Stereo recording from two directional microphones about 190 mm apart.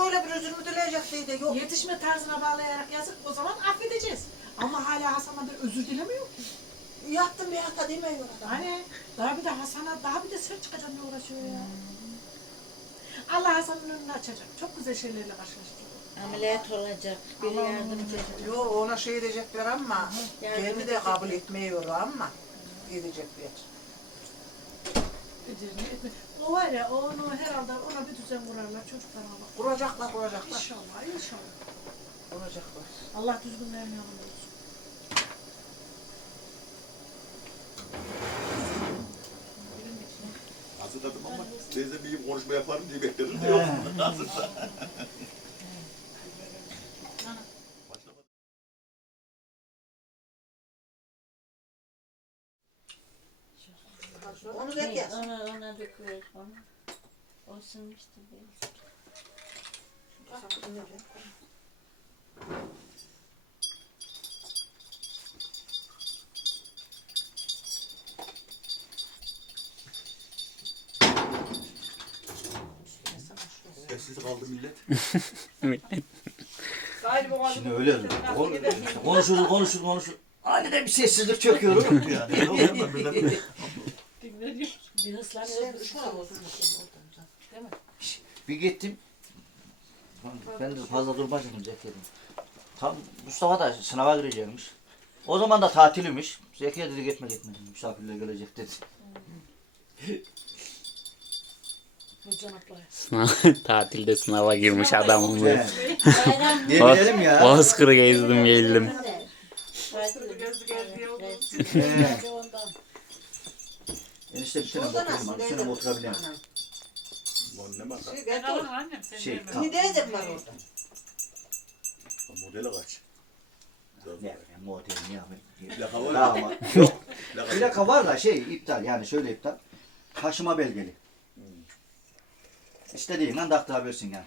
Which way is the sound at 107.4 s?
Centre (ahead or behind).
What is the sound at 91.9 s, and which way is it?
Speech, 30° right (ahead or behind).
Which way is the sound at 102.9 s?
30° left (ahead or behind).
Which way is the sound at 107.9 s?
20° left (ahead or behind).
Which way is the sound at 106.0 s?
5° left (ahead or behind).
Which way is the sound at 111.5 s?
50° left (ahead or behind).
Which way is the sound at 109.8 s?
75° right (ahead or behind).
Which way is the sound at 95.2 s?
5° right (ahead or behind).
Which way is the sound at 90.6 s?
55° right (ahead or behind).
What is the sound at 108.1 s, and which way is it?
Speech, 30° left (ahead or behind).